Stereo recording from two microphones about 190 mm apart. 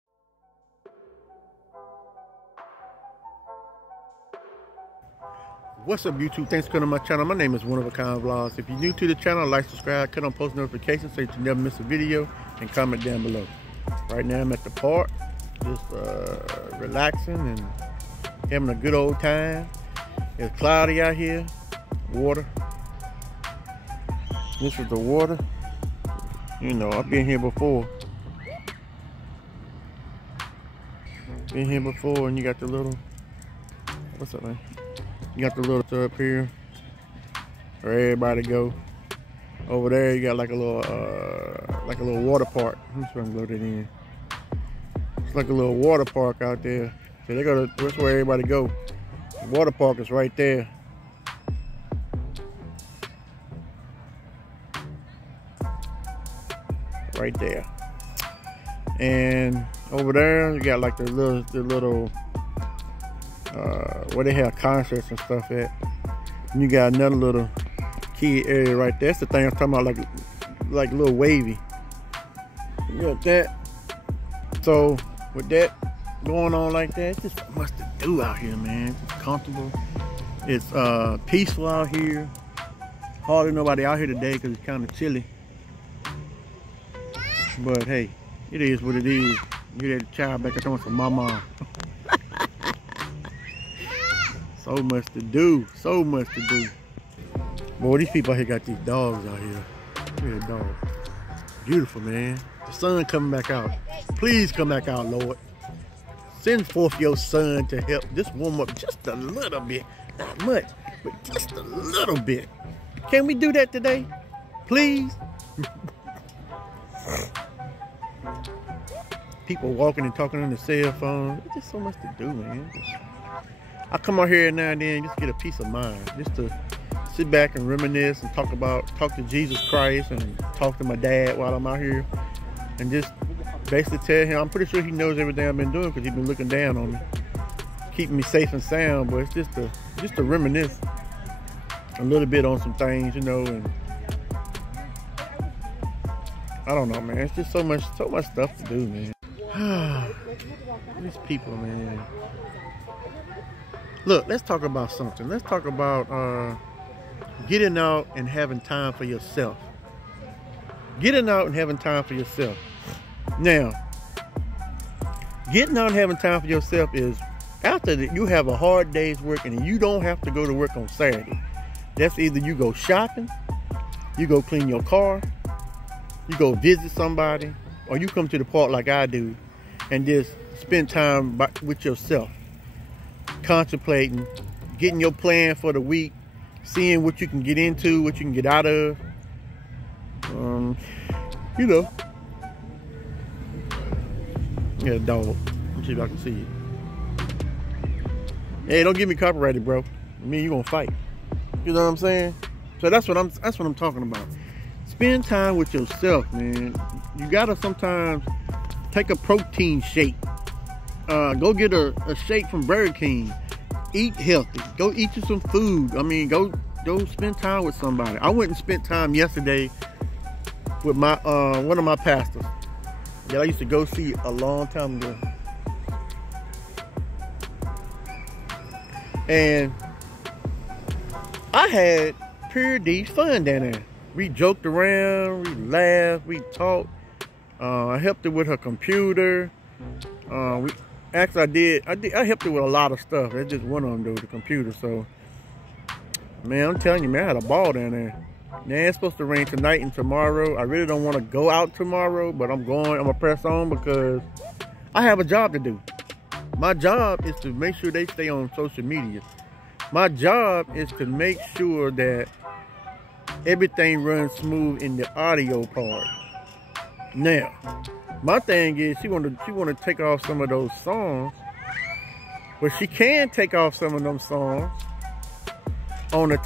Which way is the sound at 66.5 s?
10° right (ahead or behind).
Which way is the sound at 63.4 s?
Centre (ahead or behind).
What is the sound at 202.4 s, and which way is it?
Speech, 5° right (ahead or behind).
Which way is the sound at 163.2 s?
Centre (ahead or behind).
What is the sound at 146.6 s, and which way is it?
Speech, 5° right (ahead or behind).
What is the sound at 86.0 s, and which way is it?
Music, centre (ahead or behind).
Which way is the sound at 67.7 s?
Centre (ahead or behind).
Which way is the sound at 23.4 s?
Centre (ahead or behind).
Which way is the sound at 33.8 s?
5° right (ahead or behind).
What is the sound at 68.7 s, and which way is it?
Speech, centre (ahead or behind).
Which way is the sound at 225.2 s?
Centre (ahead or behind).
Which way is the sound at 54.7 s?
Centre (ahead or behind).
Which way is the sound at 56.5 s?
Centre (ahead or behind).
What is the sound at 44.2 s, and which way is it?
Music, centre (ahead or behind).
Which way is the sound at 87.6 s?
Centre (ahead or behind).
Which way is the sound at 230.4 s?
Centre (ahead or behind).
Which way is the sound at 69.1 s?
Centre (ahead or behind).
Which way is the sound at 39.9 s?
Centre (ahead or behind).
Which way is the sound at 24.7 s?
10° right (ahead or behind).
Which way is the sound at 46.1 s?
Centre (ahead or behind).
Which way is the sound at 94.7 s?
Centre (ahead or behind).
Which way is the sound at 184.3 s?
5° right (ahead or behind).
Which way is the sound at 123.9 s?
10° right (ahead or behind).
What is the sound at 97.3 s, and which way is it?
Speech, centre (ahead or behind).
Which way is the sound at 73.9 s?
Centre (ahead or behind).